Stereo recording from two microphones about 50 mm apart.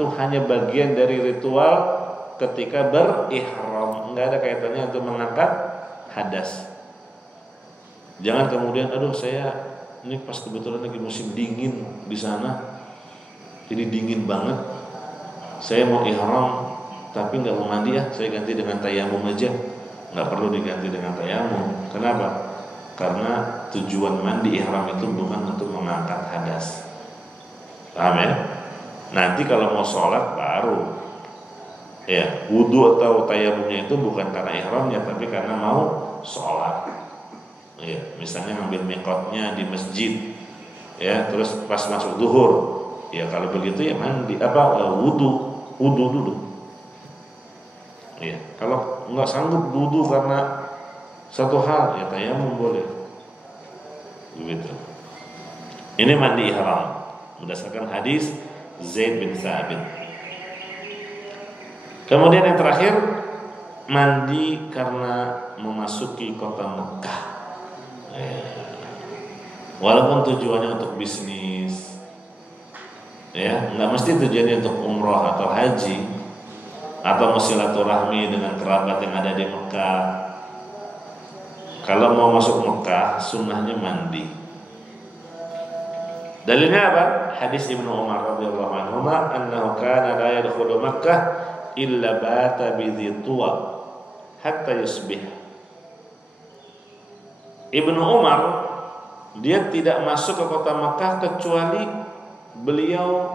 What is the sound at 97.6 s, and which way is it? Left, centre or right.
A man's voice, centre.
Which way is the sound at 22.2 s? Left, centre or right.
Centre.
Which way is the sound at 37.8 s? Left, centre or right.
Centre.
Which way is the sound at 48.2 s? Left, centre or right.
Centre.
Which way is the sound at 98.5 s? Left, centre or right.
Centre.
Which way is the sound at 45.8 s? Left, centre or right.
Centre.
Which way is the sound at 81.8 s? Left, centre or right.
Centre.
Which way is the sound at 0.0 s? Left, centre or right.
Centre.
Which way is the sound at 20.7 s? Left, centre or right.
Centre.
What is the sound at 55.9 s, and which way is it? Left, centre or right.
Speech, centre.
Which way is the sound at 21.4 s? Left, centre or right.
Centre.